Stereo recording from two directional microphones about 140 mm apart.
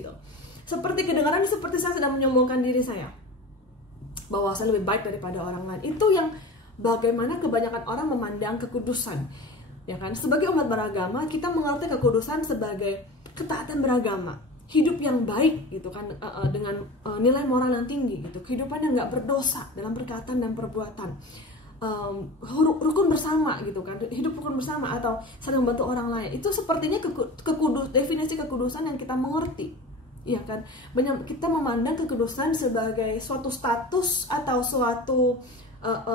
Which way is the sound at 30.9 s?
30° left (ahead or behind).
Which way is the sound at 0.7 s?
35° left (ahead or behind).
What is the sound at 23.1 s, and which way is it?
A woman's voice, 30° left (ahead or behind).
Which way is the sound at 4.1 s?
30° left (ahead or behind).